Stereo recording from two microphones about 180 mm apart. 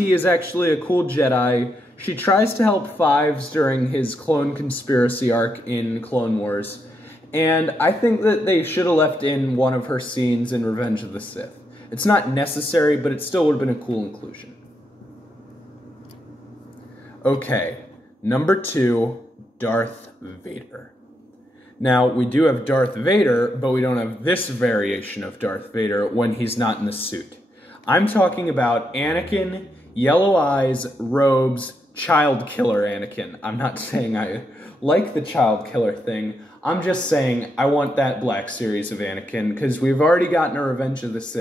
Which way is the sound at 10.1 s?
25° left (ahead or behind).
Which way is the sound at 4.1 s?
10° left (ahead or behind).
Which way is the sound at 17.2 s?
10° left (ahead or behind).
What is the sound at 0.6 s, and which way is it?
Speech, 10° left (ahead or behind).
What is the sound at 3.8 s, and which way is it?
Speech, 30° left (ahead or behind).